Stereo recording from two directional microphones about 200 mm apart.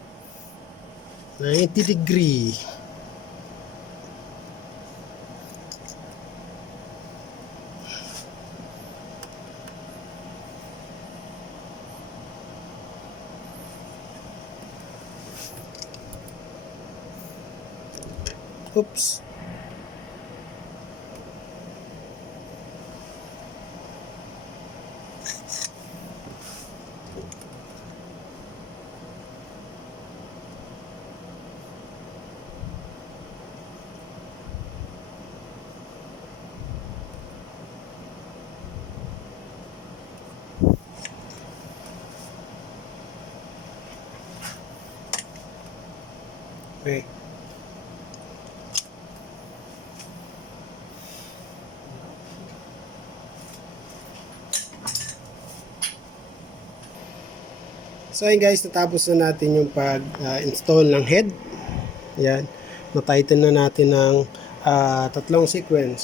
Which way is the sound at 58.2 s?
10° right (ahead or behind).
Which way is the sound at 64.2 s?
20° left (ahead or behind).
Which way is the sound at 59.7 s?
Centre (ahead or behind).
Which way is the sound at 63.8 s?
30° left (ahead or behind).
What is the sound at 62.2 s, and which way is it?
Speech, 20° left (ahead or behind).